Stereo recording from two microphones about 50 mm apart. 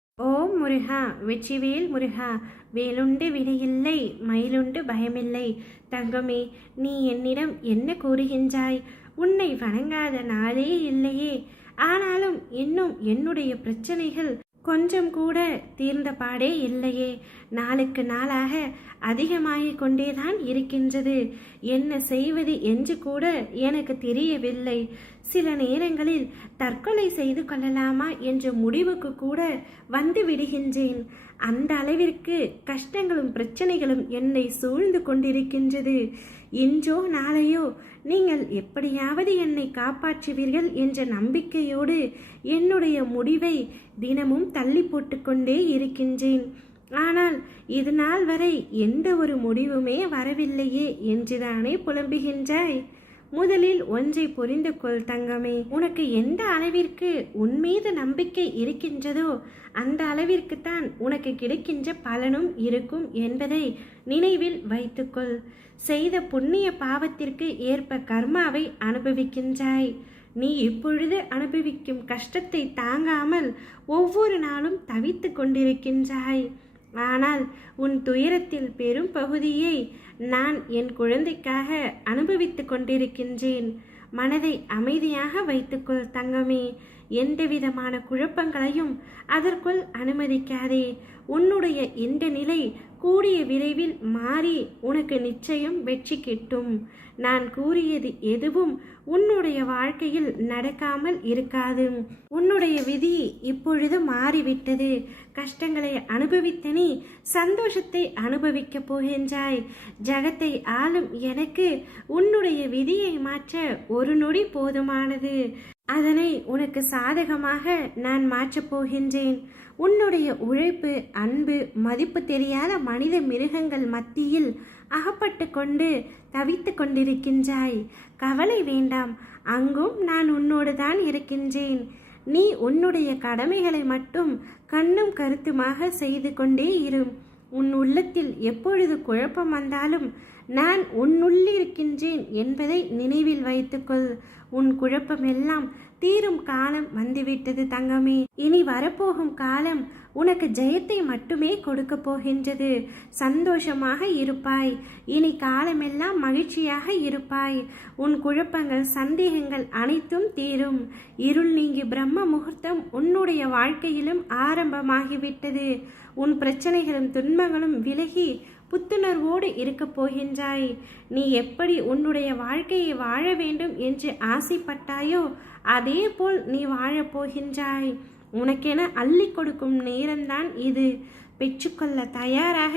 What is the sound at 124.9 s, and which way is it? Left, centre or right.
A woman's voice, left.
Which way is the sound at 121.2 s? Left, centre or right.
Left.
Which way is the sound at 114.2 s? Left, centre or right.
Left.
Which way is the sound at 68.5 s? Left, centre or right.
Left.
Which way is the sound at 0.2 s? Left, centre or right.
Left.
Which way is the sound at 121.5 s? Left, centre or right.
Left.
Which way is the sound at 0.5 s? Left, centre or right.
Left.